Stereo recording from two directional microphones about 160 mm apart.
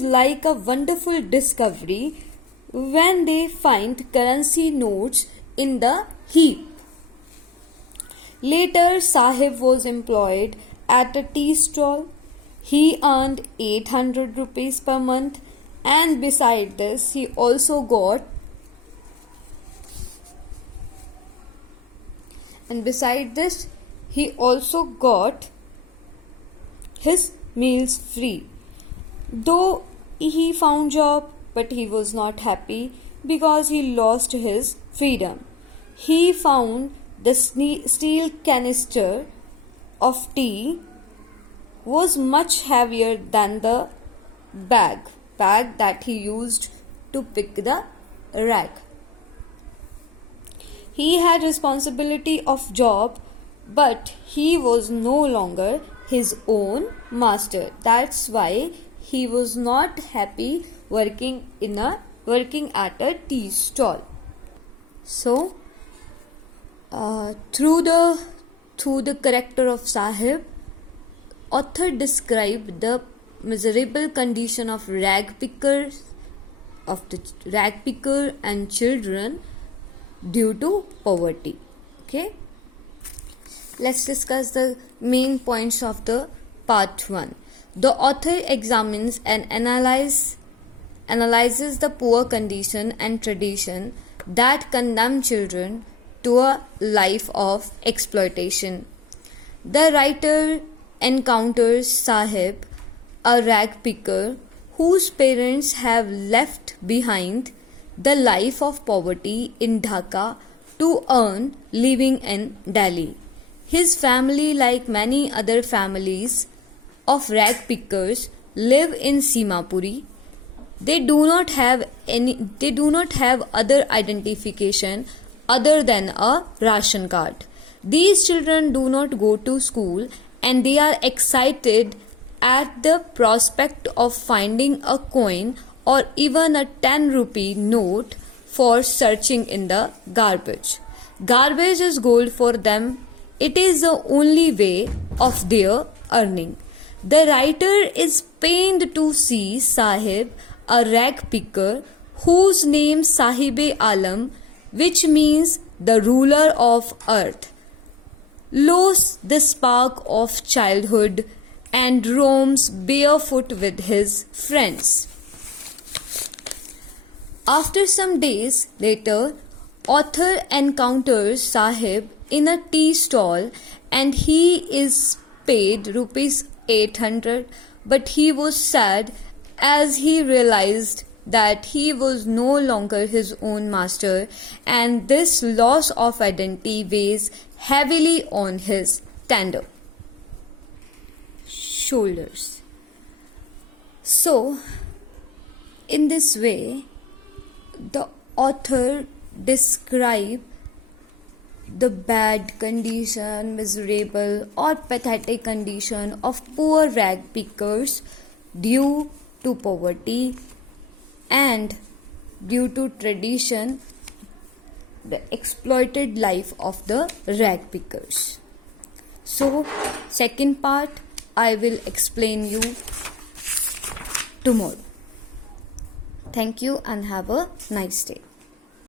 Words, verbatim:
like a wonderful discovery when they find currency notes in the heap. Later, Sahib was employed at a tea stall. He earned eight hundred rupees per month, and beside this, he also got and beside this, he also got his meals free. Though he found job, but he was not happy because he lost his freedom. He found the steel canister of tea was much heavier than the bag, bag that he used to pick the rag. He had responsibility of job, but he was no longer his own master. That's why he was not happy working in a working at a tea stall. So, uh, through the through the character of Sahib, author described the miserable condition of rag pickers, of the rag picker and children due to poverty. Okay, let's discuss the main points of the part one. The author examines and analyze, analyzes the poor condition and tradition that condemn children to a life of exploitation. The writer encounters Sahib, a rag picker whose parents have left behind the life of poverty in Dhaka to earn living in Delhi. His family, like many other families of rag pickers, live in Simapuri. They do not have any they do not have other identification other than a ration card. These children do not go to school, and they are excited at the prospect of finding a coin or even a ten rupee note for searching in the garbage. Garbage is gold for them. It is the only way of their earning. The writer is pained to see Sahib, a rag picker, whose name Sahib-e-Alam, which means the ruler of earth, loses the spark of childhood and roams barefoot with his friends. After some days later, author encounters Sahib in a tea stall, and he is paid rupees eight hundred, but he was sad as he realized that he was no longer his own master, and this loss of identity weighs heavily on his tender shoulders. So, in this way, the author describes the bad condition, miserable or pathetic condition of poor rag pickers due to poverty and due to tradition, the exploited life of the rag pickers. So, second part I will explain you tomorrow. Thank you and have a nice day.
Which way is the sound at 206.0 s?
25° left (ahead or behind).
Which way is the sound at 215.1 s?
30° left (ahead or behind).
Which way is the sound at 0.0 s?
35° left (ahead or behind).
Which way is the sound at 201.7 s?
30° left (ahead or behind).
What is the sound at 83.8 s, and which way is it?
A woman's voice, 25° left (ahead or behind).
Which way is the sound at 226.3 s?
35° left (ahead or behind).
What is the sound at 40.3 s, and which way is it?
Speech, 45° left (ahead or behind).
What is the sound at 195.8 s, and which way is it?
A woman's voice, 35° left (ahead or behind).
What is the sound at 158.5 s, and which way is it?
A woman's voice, 35° left (ahead or behind).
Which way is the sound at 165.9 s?
90° left.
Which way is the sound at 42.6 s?
35° left (ahead or behind).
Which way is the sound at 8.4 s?
35° left (ahead or behind).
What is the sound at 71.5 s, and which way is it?
A woman's voice, 25° left (ahead or behind).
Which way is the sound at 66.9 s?
25° left (ahead or behind).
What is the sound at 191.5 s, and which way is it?
Speech, 30° left (ahead or behind).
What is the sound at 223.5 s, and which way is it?
Walk, 10° left (ahead or behind).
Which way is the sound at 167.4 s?
30° left (ahead or behind).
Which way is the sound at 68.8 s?
25° left (ahead or behind).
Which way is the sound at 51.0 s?
35° left (ahead or behind).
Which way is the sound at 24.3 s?
45° left (ahead or behind).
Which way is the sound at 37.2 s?
35° left (ahead or behind).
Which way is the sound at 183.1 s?
25° left (ahead or behind).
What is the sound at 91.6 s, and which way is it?
A woman's voice, 25° left (ahead or behind).